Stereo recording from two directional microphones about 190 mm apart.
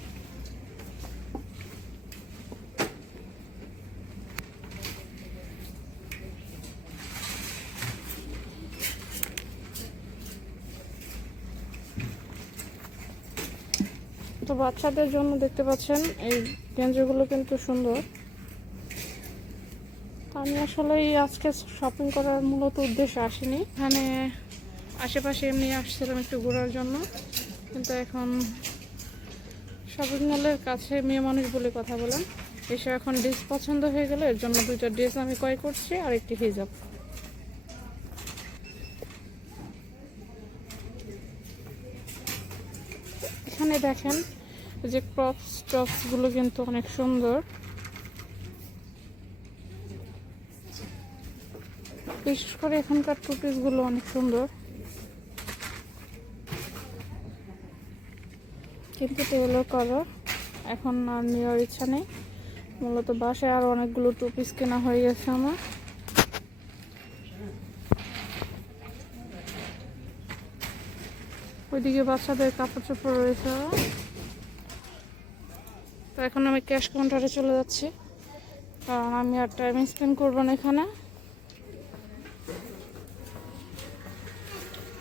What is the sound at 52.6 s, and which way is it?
Speech, 15° left (ahead or behind).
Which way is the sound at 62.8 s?
10° left (ahead or behind).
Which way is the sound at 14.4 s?
10° left (ahead or behind).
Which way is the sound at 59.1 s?
20° left (ahead or behind).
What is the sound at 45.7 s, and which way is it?
Speech, 10° left (ahead or behind).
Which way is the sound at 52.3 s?
25° left (ahead or behind).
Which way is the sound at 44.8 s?
20° left (ahead or behind).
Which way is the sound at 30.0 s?
5° left (ahead or behind).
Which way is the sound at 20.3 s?
15° left (ahead or behind).